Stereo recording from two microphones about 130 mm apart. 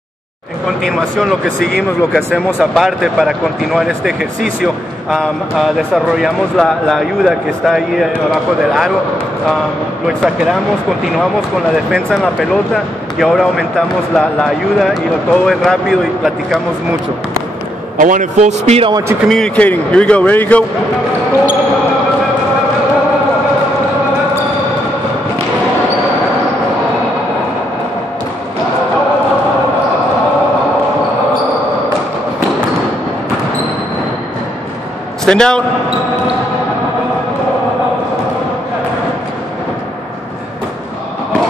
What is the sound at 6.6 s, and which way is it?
Speech, centre (ahead or behind).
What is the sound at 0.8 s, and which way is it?
Speech, 5° left (ahead or behind).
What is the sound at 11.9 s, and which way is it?
Speech, centre (ahead or behind).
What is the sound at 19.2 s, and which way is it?
Speech, 5° left (ahead or behind).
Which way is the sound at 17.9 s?
85° right.